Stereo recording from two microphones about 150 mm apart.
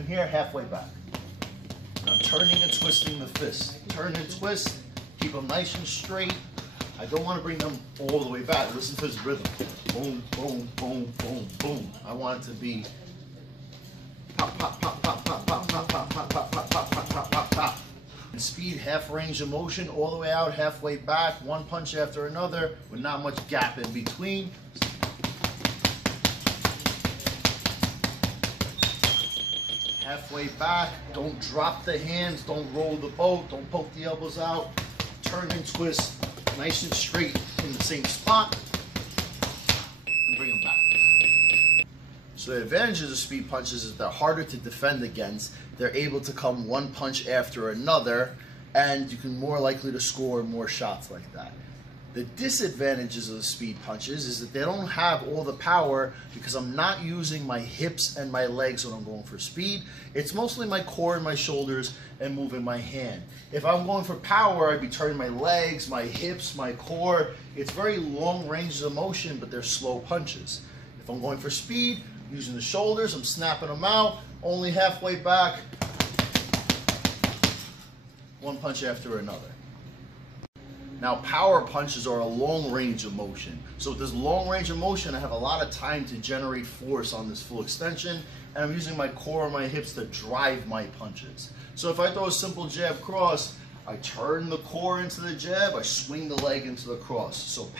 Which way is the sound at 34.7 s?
5° left (ahead or behind).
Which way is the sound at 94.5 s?
20° right (ahead or behind).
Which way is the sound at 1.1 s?
Centre (ahead or behind).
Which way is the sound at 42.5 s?
10° right (ahead or behind).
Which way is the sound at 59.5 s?
10° right (ahead or behind).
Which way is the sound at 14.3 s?
Centre (ahead or behind).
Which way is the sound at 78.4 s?
20° right (ahead or behind).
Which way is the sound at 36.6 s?
5° left (ahead or behind).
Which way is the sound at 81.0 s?
10° right (ahead or behind).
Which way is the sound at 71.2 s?
10° right (ahead or behind).